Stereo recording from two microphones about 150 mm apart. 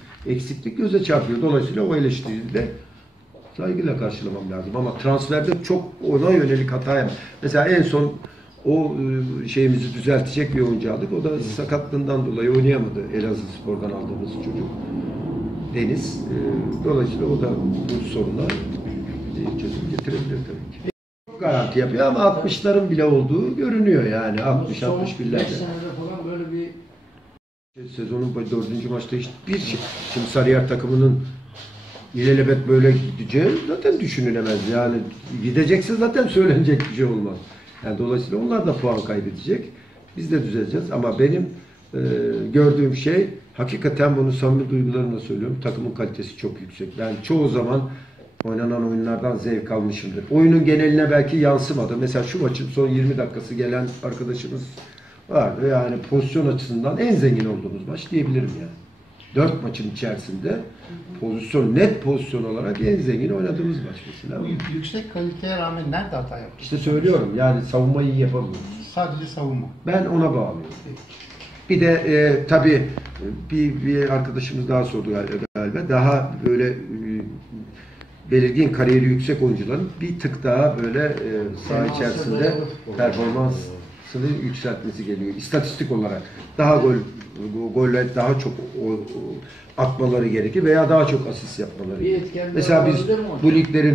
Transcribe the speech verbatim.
eksiklik göze çarpıyor. Dolayısıyla o eleştiriyi de saygıyla karşılamam lazım. Ama transferde çok ona yönelik hata yapma. Mesela en son o şeyimizi düzeltecek bir oyuncu aldık. O da sakatlığından dolayı oynayamadı. Elazığspor'dan aldığımız çocuk. Deniz. Dolayısıyla o da bu soruna çözüm getirebilir tabii ki. Çok garanti yapıyor ama altmışların bile olduğu görünüyor yani. altmış altmış birlerde. falan böyle bir sezonun dördüncü maçta hiçbir şey. Şimdi Sarıyer takımının ilelebet böyle gideceği zaten düşünülemez. Yani gidecekse zaten söylenecek bir şey olmaz. Yani dolayısıyla onlar da puan kaybedecek. Biz de düzeleceğiz. Ama benim e, gördüğüm şey, hakikaten bunu samimi duygularımla söylüyorum. Takımın kalitesi çok yüksek. Ben çoğu zaman oynanan oyunlardan zevk almışımdır. Oyunun geneline belki yansımadı. Mesela şu maçın son yirmi dakikası gelen arkadaşımız vardı. Yani pozisyon açısından en zengin olduğumuz maç diyebilirim yani. Dört maçın içerisinde pozisyon, net pozisyon olarak en zengin oynadığımız maç mesela. Bu yüksek kaliteye rağmen nerede hata yaptık? İşte söylüyorum yani savunmayı iyi yapamıyoruz. Sadece savunma. Ben ona bağlıyorum. Bir de e, tabii bir, bir arkadaşımız daha sordu galiba. Daha böyle e, belirgin kariyeri yüksek oyuncuların bir tık daha böyle e, saha içerisinde performansını yükseltmesi geliyor. İstatistik olarak daha gol golle daha çok o, o, atmaları gerekir veya daha çok asist yapmaları gerekir. Mesela biz bu liglerin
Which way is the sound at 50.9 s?
5° right (ahead or behind).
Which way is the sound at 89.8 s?
Centre (ahead or behind).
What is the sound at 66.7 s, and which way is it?
Speech, 30° right (ahead or behind).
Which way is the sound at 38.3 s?
Centre (ahead or behind).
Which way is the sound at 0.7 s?
Centre (ahead or behind).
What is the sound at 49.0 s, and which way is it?
A man's voice, centre (ahead or behind).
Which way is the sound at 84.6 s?
5° left (ahead or behind).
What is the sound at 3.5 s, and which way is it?
A man's voice, centre (ahead or behind).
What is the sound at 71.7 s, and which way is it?
A man's voice, 5° right (ahead or behind).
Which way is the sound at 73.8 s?
Centre (ahead or behind).